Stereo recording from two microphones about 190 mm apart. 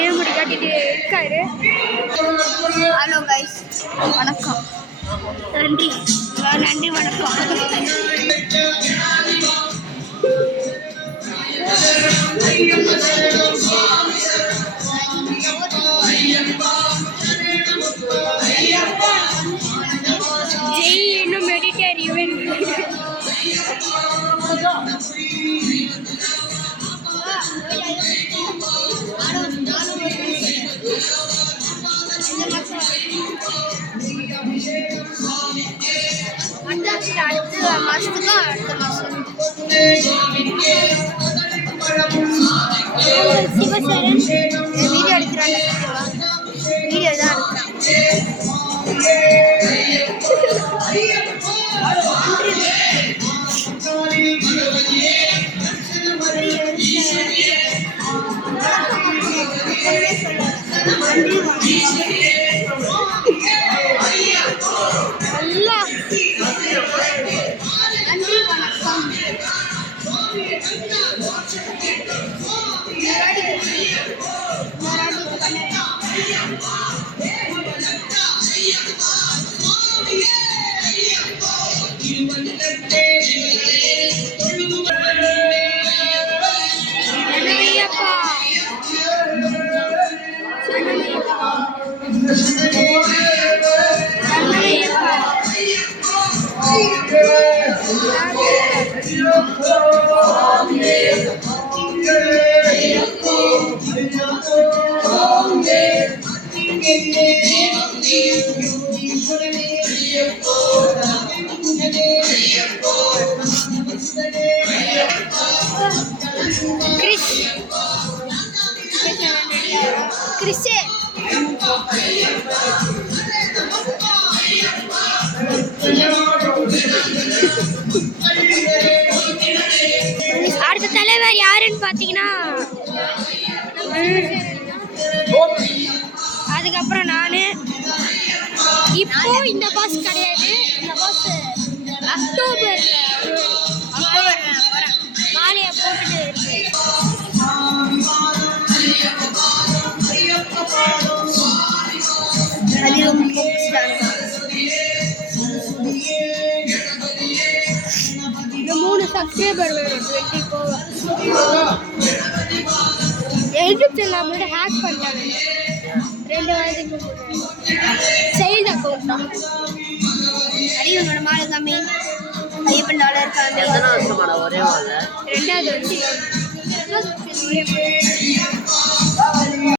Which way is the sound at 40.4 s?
55° left (ahead or behind).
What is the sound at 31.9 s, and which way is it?
Music, 50° left (ahead or behind).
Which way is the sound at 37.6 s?
10° right (ahead or behind).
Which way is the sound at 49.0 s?
60° left (ahead or behind).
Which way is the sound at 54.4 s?
85° left.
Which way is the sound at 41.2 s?
25° left (ahead or behind).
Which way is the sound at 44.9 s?
15° right (ahead or behind).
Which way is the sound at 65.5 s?
10° left (ahead or behind).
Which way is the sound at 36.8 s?
5° right (ahead or behind).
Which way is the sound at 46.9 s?
Centre (ahead or behind).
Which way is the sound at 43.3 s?
15° right (ahead or behind).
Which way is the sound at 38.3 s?
10° left (ahead or behind).